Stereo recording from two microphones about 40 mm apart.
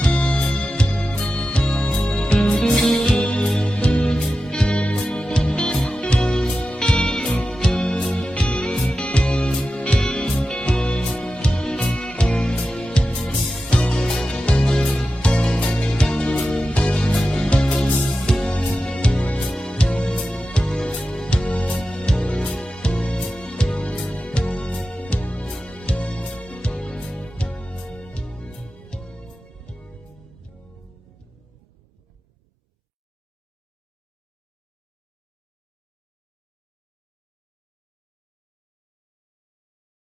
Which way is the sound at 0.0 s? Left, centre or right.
Left.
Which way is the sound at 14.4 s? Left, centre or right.
Left.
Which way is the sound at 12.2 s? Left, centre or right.
Left.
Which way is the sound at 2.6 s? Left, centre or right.
Centre.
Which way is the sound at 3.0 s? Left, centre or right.
Left.